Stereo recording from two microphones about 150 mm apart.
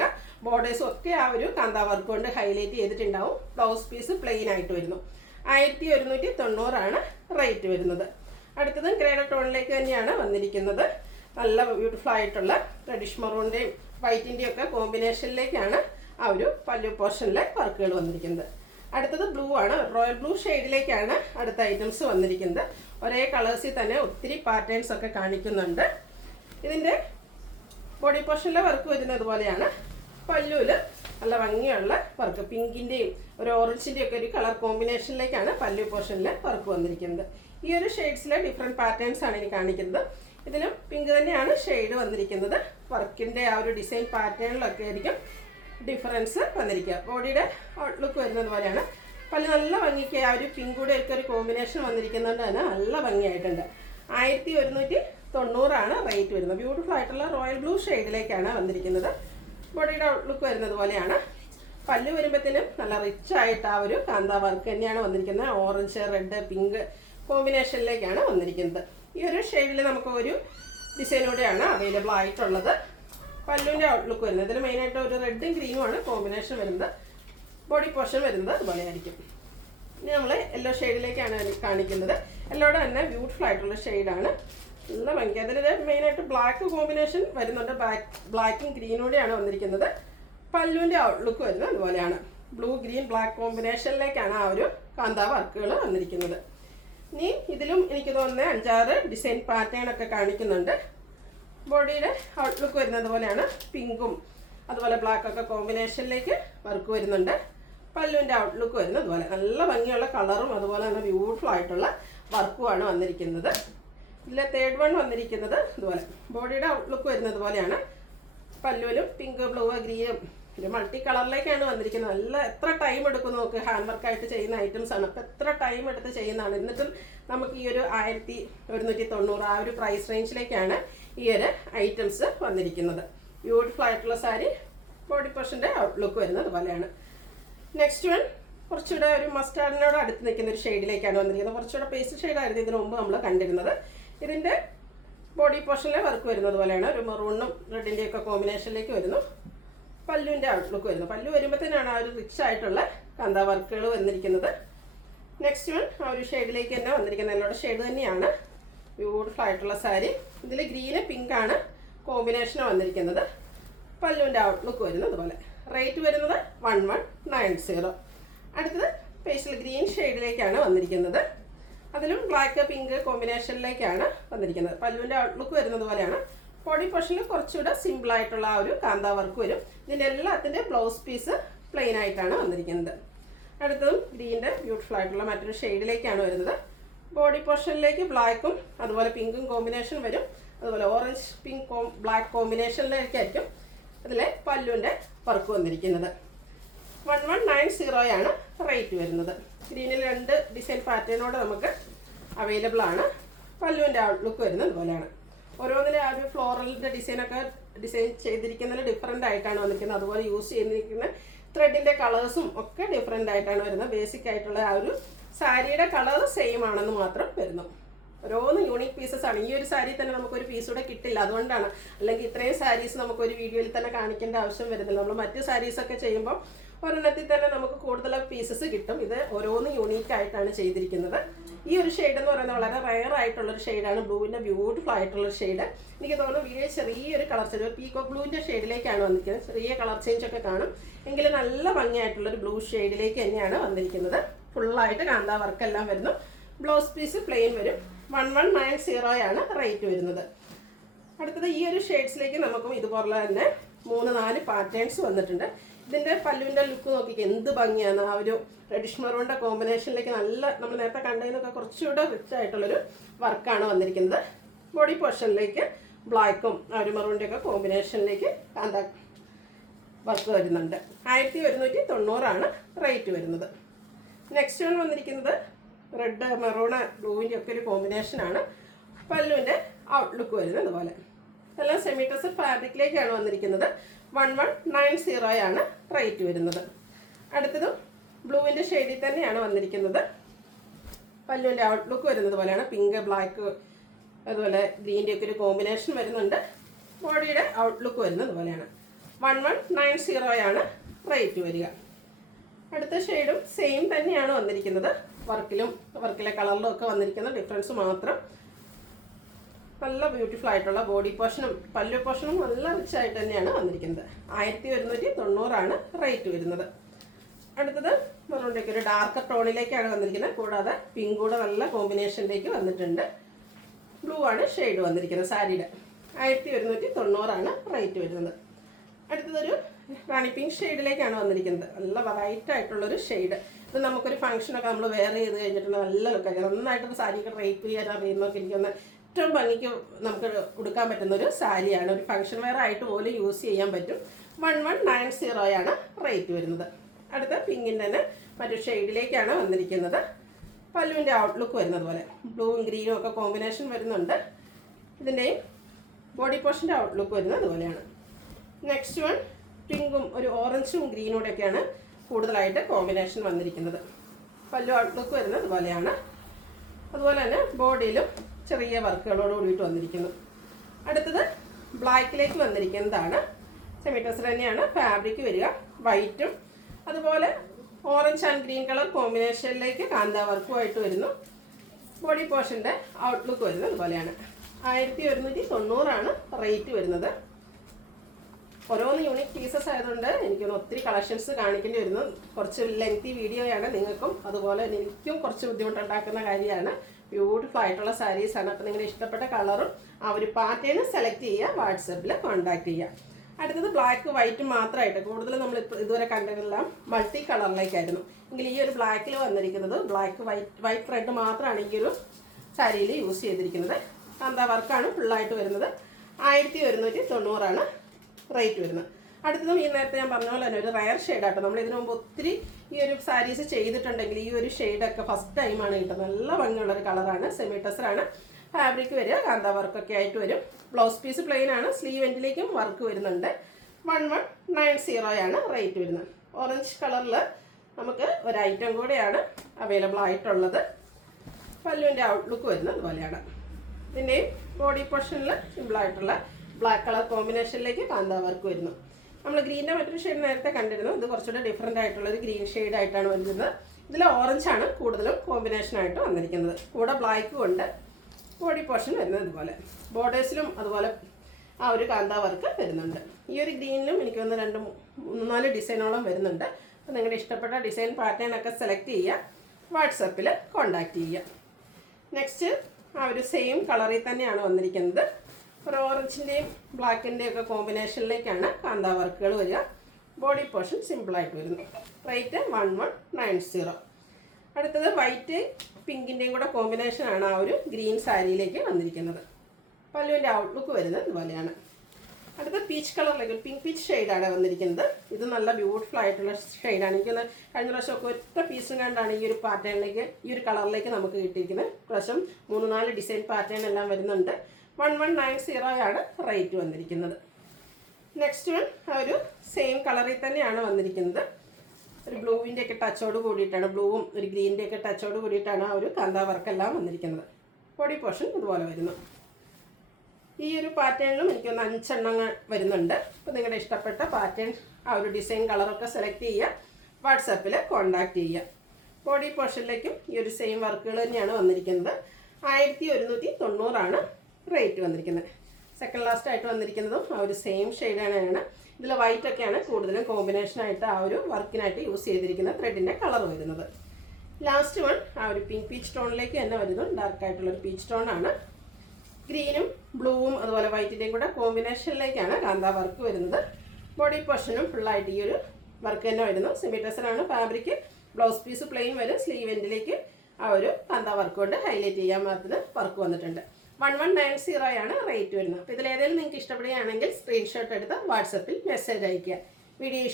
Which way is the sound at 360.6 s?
15° right (ahead or behind).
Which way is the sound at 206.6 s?
15° right (ahead or behind).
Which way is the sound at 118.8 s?
15° right (ahead or behind).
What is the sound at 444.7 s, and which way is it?
A woman's voice, 15° right (ahead or behind).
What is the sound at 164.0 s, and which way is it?
A woman's voice, 15° right (ahead or behind).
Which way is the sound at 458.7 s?
15° right (ahead or behind).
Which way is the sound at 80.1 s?
15° right (ahead or behind).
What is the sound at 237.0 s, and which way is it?
A woman's voice, 15° right (ahead or behind).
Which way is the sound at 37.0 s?
15° right (ahead or behind).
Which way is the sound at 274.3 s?
15° right (ahead or behind).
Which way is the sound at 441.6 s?
15° right (ahead or behind).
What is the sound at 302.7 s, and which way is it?
Speech, 15° right (ahead or behind).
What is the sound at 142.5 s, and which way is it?
A woman's voice, 10° right (ahead or behind).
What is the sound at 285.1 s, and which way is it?
Speech, 15° right (ahead or behind).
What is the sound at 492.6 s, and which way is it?
A woman's voice, 15° right (ahead or behind).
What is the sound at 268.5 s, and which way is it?
A woman's voice, 15° right (ahead or behind).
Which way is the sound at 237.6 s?
15° right (ahead or behind).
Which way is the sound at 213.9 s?
15° right (ahead or behind).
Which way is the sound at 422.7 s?
15° right (ahead or behind).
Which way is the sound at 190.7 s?
15° right (ahead or behind).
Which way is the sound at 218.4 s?
15° right (ahead or behind).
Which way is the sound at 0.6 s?
15° right (ahead or behind).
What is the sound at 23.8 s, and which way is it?
A woman's voice, 15° right (ahead or behind).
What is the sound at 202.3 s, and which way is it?
Speech, 15° right (ahead or behind).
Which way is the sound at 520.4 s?
15° right (ahead or behind).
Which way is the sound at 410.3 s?
15° right (ahead or behind).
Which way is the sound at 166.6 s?
15° right (ahead or behind).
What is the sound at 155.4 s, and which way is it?
A woman's voice, 15° right (ahead or behind).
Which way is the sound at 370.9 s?
15° right (ahead or behind).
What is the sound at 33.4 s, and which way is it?
A woman's voice, 15° right (ahead or behind).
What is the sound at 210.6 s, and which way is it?
Speech, 15° right (ahead or behind).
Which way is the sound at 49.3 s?
15° right (ahead or behind).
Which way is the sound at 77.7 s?
15° right (ahead or behind).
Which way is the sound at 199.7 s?
15° right (ahead or behind).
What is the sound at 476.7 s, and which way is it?
A woman's voice, 15° right (ahead or behind).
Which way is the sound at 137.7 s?
15° right (ahead or behind).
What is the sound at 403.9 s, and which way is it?
A woman's voice, 15° right (ahead or behind).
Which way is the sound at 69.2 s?
15° right (ahead or behind).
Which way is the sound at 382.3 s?
15° right (ahead or behind).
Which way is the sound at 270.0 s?
15° right (ahead or behind).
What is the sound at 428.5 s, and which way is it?
A woman's voice, 15° right (ahead or behind).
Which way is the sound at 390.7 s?
15° right (ahead or behind).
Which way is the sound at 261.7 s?
15° right (ahead or behind).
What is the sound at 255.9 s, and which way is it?
Speech, 15° right (ahead or behind).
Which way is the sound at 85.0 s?
15° right (ahead or behind).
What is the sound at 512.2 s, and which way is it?
Speech, 15° right (ahead or behind).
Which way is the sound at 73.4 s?
15° right (ahead or behind).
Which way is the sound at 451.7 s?
15° right (ahead or behind).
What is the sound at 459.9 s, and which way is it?
A woman's voice, 15° right (ahead or behind).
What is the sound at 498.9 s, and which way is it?
Speech, 15° right (ahead or behind).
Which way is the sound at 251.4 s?
15° right (ahead or behind).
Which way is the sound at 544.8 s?
15° right (ahead or behind).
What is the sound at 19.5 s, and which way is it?
Speech, 15° right (ahead or behind).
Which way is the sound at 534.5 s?
15° right (ahead or behind).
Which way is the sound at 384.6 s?
15° right (ahead or behind).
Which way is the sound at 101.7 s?
15° right (ahead or behind).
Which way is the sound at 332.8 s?
15° right (ahead or behind).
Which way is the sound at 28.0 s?
15° right (ahead or behind).